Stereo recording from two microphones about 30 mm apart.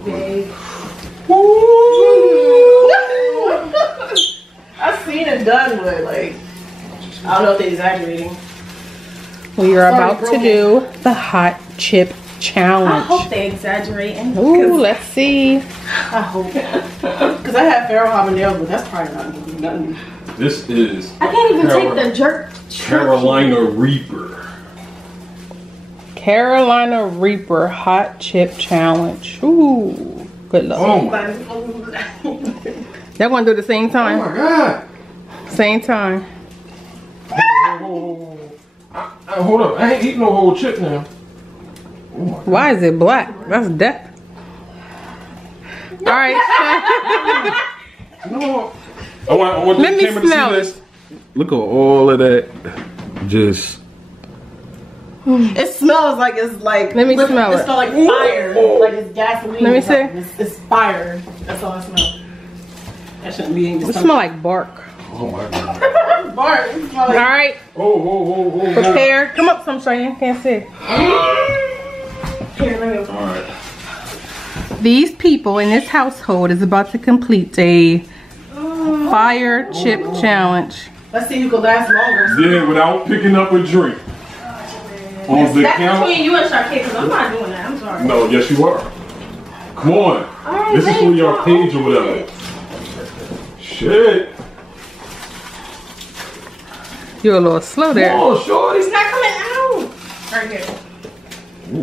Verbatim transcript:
Big. I've seen it done, but like, I don't know if they're exaggerating. We are about to do the hot chip challenge. I hope they exaggerating. Ooh, let's see. I hope. Because I have Pharaoh habaneros, but that's probably not going to be nothing. This is. I can't even Carol take the jerk. Carolina Reaper. Carolina Reaper hot chip challenge. Ooh, good luck. Oh my. Y'all want to do it at the same time? Oh my God. Same time. Oh, I, I, hold up. I ain't eating no whole chip now. Oh my God. Why is it black? That's death. All right. No. I want, I want the camera to see this. Look at all of that. Just. It smells like it's like. Let me look, smell it. It smells like fire. Ooh. Like it's gasoline. Let me see. It's, it's fire. That's all I smell. That shouldn't be in this. It smells like bark. Oh my God. Bark. It smells like. All right. Oh, oh, oh, oh. Prepare. God. Come up, some Cheyenne. Can't see. Here, let me go. All right. These people in this household is about to complete a oh. fire chip oh. challenge. Let's see who can last longer. Yeah, without picking up a drink. On the That's camera. Between you and Sharkay, because I'm not doing that. I'm sorry. No, yes you are. Come on. Right, this is for your page or whatever. It. Shit. You're a little slow there. Oh, shorty. It's not coming out. Right here.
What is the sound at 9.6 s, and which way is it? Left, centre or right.
Speech, centre.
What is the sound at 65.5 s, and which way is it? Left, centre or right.
Chuckle, centre.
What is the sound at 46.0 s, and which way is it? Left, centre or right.
A man's voice, centre.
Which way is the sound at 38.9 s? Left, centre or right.
Centre.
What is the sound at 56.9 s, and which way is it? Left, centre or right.
Speech, centre.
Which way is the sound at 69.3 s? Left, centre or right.
Centre.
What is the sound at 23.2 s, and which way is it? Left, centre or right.
Speech, centre.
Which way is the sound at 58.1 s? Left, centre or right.
Centre.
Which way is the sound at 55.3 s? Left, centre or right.
Left.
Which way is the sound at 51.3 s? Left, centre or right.
Right.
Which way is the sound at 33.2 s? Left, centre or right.
Centre.